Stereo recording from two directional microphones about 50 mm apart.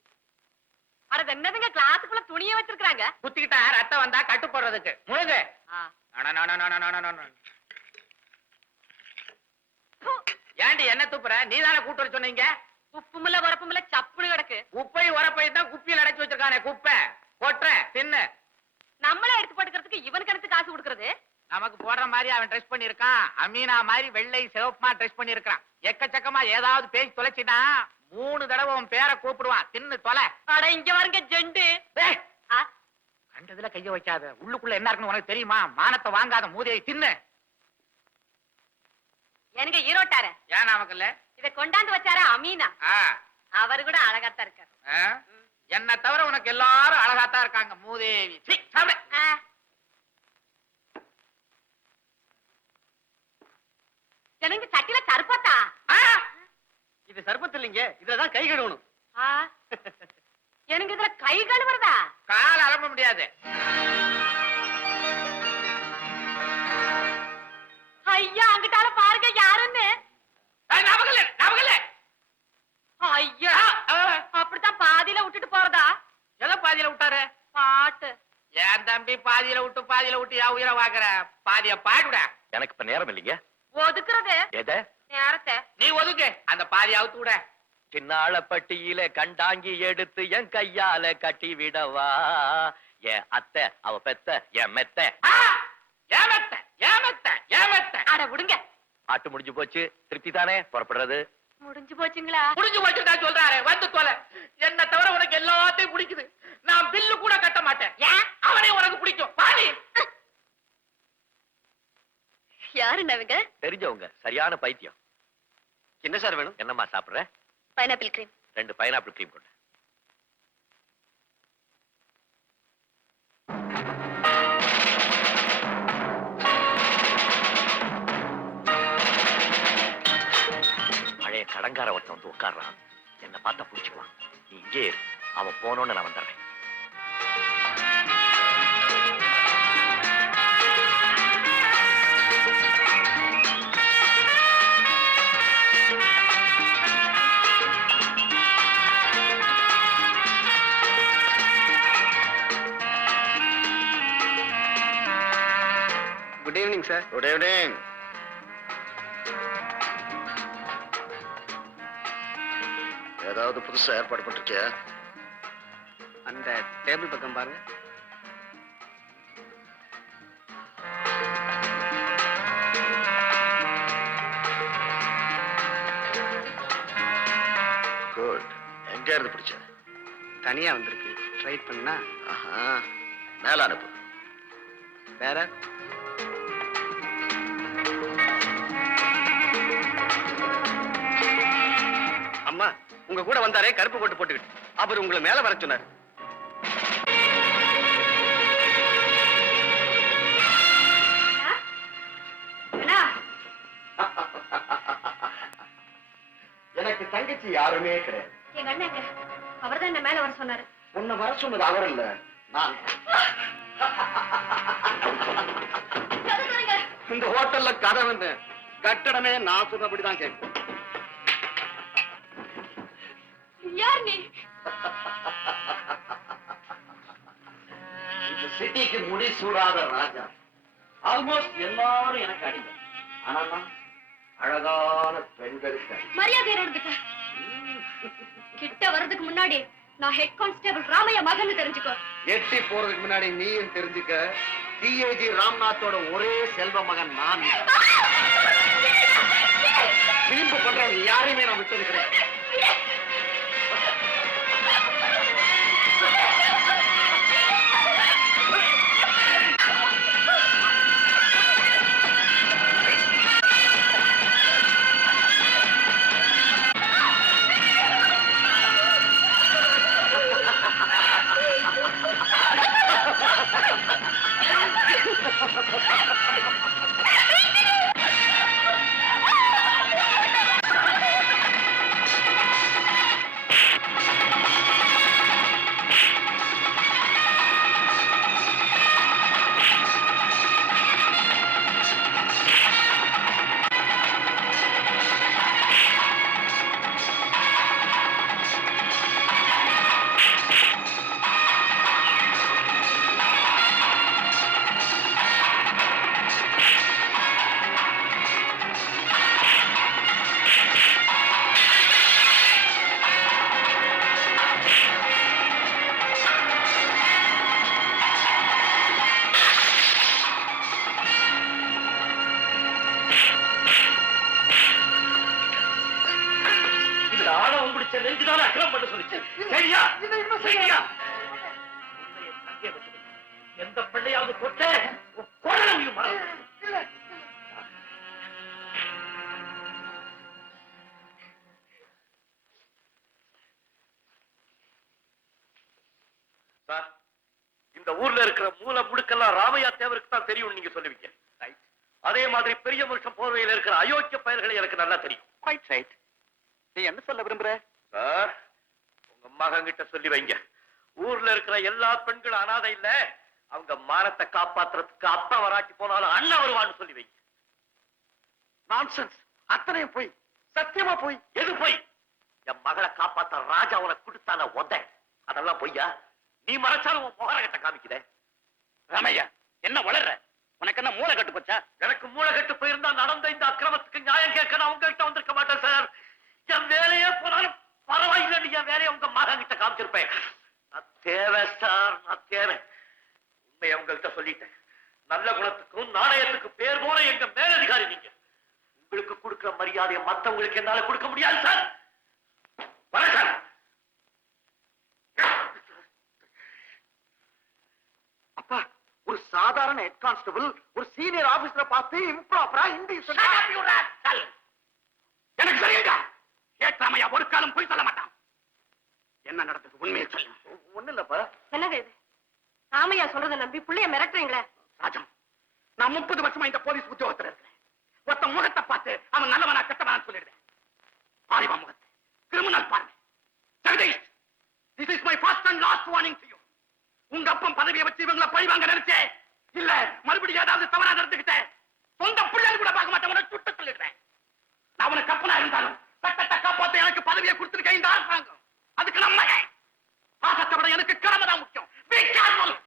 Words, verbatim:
அது என்னதுங்க கிளாஸுக்குள்ள துணியை வச்சிருக்காங்க? குத்திக்கிட்டா ரத்தம் வந்தா கட்டு போடுறதுக்கு. முழுங்க. ஏண்டி என்ன துப்புற? நீ தானே கூட்டு வர சொன்னீங்க. உப்புமில்ல உரப்புமில்ல சப்புனு கிடக்கு. உப்பை உரப்பை தான் குப்பியில் அடைச்சு வச்சிருக்கானே. குப்பை கொட்டுற தின்னு. நம்மளே எடுத்து போட்டுக்கிறதுக்கு இவன் கணக்கு காசு கொடுக்கறது. நமக்கு போடுற மாதிரி அவன் ட்ரெஸ் பண்ணிருக்கான். அமீனா மாதிரி வெள்ளை சிவப்புமா ட்ரெஸ் பண்ணிருக்கான். எக்கச்சக்கமா ஏதாவது பேசி தொலைச்சினா மூணு தடவை உன் பேரை கூப்பிடுவான். தின்னு தொலை. அட இங்க வருங்க ஜெண்டு. கண்டதுல கைய வைக்காத. உள்ளுக்குள்ள என்ன இருக்குன்னு உனக்கு தெரியுமா? மானத்தை வாங்காத மூதையை தின்னு. எனக்கு ஈரோட்டார ஏன் நமக்கு இல்ல? இத கொண்டாந்து வச்சாரா அமீனா. அவரு கூட அழகாத்தான் இருக்காரு. என்ன தவிர உனக்கு எல்லாரும் அழகாத்தான் இருக்காங்க. மூதேவி. எனக்கு சட்டில சர்பத்தா? இது சர்பத்து இல்லைங்க. இதுலதான் கை கழுவணும். எனக்கு இதுல கை கழுவுறதா? கால் அலம்ப முடியாது. ஐயா அங்கிட்டால பாருங்க யாருன்னு. ஐயா அப்படித்தான் பாதியில விட்டுட்டு போறதா? எதை பாதியில விட்டாரு? பாட்டு. ஏன் தம்பி பாதியில விட்டு பாதியில விட்டு யா உயிரை வாக்குற? பாதிய பாடுட. எனக்கு இப்ப நேரம் இல்லைங்க. ஒதுக்குறது எத நேரத்தை நீ ஒதுக்கு. அந்த பாதி அவுத்து விட. சின்னாளப்பட்டியில கண்டாங்கி எடுத்து என் கையால கட்டி விடவா? என் அத்தை அவ பெத்த என் மெத்த. ஏமத்த ஏமத்த ஏமத்த. அட விடுங்க. ஆட்டு முடிஞ்சு போச்சு. திருப்தி தானே புறப்படுறது? முடிஞ்சு போச்சுங்களா? முடிஞ்சு போச்சு தான் சொல்றாரு. வந்து தொலை. என்ன தவிர உனக்கு எல்லாத்தையும் பிடிக்குது. நான் பில்லு கூட கட்ட மாட்டேன். ஏன்? அவனே உனக்கு பிடிக்கும். பாடி. யாருன்னவங்க? தெரிஞ்சவங்க. சரியான பைத்தியம். என்ன சார் வேணும்? என்னம்மா சாப்பிடுற? Pineapple cream. ரெண்டு பைனாப்பிள் கிரீம் கொண்டு. பழைய கடங்கார ஒருத்தன் வந்து உட்கார்றான். என்ன பார்த்தா புடிச்சுக்குவான். நீ இங்கே அவன் போனோன்னு நான் வந்துடுறேன். Good evening, sir. Good evening. ஏதாவது புதுசா ஏற்பாடு பண்ணிருக்கியா? அந்த டேபிள் பக்கம் பாருங்க. குட். எங்க இருந்து பிடிச்ச? தனியா வந்திருக்கு. ட்ரை பண்ணா மேல அனுப்பு. வேற அம்மா உங்க கூட வந்தாரே கருப்பு கோட்டு போட்டுக்கிட்டு, அவர் உங்களை மேல வர சொன்னார். எனக்கு தங்கச்சி யாருமே கிடையாது. எங்க அண்ணன் அவர்தான் என்ன மேல வர சொன்னாரு. உன்னை வர சொன்னது அவர் இல்ல, நான். இந்த ஹோட்டல்ல கதை வந்து கட்டடமே நான் சொன்னபடிதான் கேட்கும். யார் நீ? இந்த சிட்டிக்கு முடி சூடாத ராஜா. ஆல்மோஸ்ட் எல்லாரும் எனக்கு அடிமை. ஆனா அழகான பெண்களுக்கு மரியாதை நடந்துக்க. கிட்ட வர்றதுக்கு முன்னாடி நான் ஹெட் கான்ஸ்டபிள் ராமையா மகன் தெரிஞ்சுக்கோ. எட்டி போறதுக்கு முன்னாடி நீயும் தெரிஞ்சுக்க, டிஏஜி ராம்நாத்தோட ஒரே செல்வ மகன் நான். வீம்பு பண்றவங்க யாரையுமே நான் விட்டுருக்கிறேன். எந்த பிள்ளையாவது கொட்ட கொடலையும் இந்த ஊர்ல இருக்கிற மூல முழுக்கெல்லாம் ராமையா தேவருக்கு தான் தெரியும் நீங்க சொல்லுவீங்க. அதே மாதிரி பெரிய மனுஷன் போர்வையில் இருக்கிற அயோக்கிய பெயர்களை எனக்கு நல்லா தெரியும். நீ என்ன சொல்ல விரும்புற? சார், உங்க மகன் கிட்ட சொல்லி வைங்க, ஊர்ல இருக்கிற எல்லா பெண்களும் அனாதை இல்ல, அவங்க மானத்தை காப்பாத்துறதுக்கு அப்பா வராட்டி போனாலும் அண்ணன் வருவான்னு சொல்லி வைங்க. நான்சென்ஸ், அத்தனையும் போய், சத்தியமா போய். எது போய்? என் மகளை காப்பாத்த ராஜா உனக்கு கொடுத்தால ஒத, அதெல்லாம் பொய்யா? நீ மறைச்சாலும் உன் முகரகத்தை காமிக்குத. ராமையா, என்ன வளர்ற? உனக்கு என்ன மூளை கட்டு போச்சா? எனக்கு மூளை கட்டு போயிருந்தா நடந்த இந்த அக்கிரமத்துக்கு நியாயம் கேட்க நான் உங்ககிட்ட வந்திருக்க மாட்டேன் சார். என் வேலையே போனாலும் பரவாயில்லை, நீ என் வேலையை உங்க மகன் கிட்ட காமிச்சிருப்பேன். நான் தேவை சார், நான் தேவை. உண்மையை உங்ககிட்ட சொல்லிட்டேன். நல்ல குணத்துக்கும் நாணயத்துக்கு பேர் போன எங்க மேலதிகாரி நீங்க. உங்களுக்கு கொடுக்கிற மரியாதையை மத்தவங்களுக்கு என்னால கொடுக்க முடியாது சார். வணக்கம். அப்பா, ஒரு சாதாரண ஹெட் கான்ஸ்டபிள் ஒரு சீனியர் ஆபீசரை பார்த்து இம்ப்ராப்பரா ஹிந்தி எனக்கு சரியா? ஏற்றாமையா ஒரு காலம் போய் சொல்ல மாட்டான். என்ன நடந்தது உண்மையை சொல்லு. ஒண்ணு இல்லப்பா. என்னங்க இது? ராமையா சொல்றதை நம்பி புள்ளைய மிரட்டுறீங்களே. ராஜம், நான் முப்பது வருஷமா இந்த போலீஸ் உத்தியோகத்துல இருக்கிறேன். ஒருத்த முகத்தை பார்த்து அவன் நல்லவனா கெட்டவனா சொல்லிடுறேன். பாரிவா முகத்தை கிரிமினல் பாருங்க. Jagadish, this is my first and last warning to you. உங்க அப்பன் பதவியை வச்சு இவங்களை பழி வாங்க நினைச்சேன். இல்ல மறுபடியும் ஏதாவது தவறா நடந்துக்கிட்டேன், சொந்த பிள்ளைகள் கூட பார்க்க மாட்டேன். உனக்கு சுட்டு சொல்லிடுறேன். நான் உனக்கு கப்பனா இருந்தாலும் சட்டத்தை காப்பாத்த எனக்கு பதவியை கொடுத்துருக்கேன் இந்த அரசாங்கம். அதுக்கு நம்ம ஆசத்தை விட எனக்கு கடமை தான் முக்கியம்.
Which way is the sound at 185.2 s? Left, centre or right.
Left.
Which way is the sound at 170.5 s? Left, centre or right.
Left.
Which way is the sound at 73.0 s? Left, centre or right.
Left.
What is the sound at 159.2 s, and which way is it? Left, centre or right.
Music, left.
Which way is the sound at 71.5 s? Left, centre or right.
Left.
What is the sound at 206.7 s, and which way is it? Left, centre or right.
Speech, left.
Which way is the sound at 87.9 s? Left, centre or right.
Left.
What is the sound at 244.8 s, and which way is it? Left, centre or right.
Music, left.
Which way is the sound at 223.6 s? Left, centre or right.
Left.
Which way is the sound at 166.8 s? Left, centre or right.
Left.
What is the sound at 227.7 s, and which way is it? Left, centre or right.
A man's voice, left.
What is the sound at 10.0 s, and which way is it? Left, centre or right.
A woman's voice, left.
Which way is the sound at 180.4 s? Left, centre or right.
Left.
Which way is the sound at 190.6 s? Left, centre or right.
Left.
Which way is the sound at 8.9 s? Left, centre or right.
Left.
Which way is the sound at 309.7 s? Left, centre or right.
Left.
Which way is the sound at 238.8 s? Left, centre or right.
Left.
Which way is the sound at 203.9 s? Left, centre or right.
Left.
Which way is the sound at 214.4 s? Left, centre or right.
Left.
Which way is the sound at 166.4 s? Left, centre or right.
Left.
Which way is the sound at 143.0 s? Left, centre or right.
Left.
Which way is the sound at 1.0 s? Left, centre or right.
Left.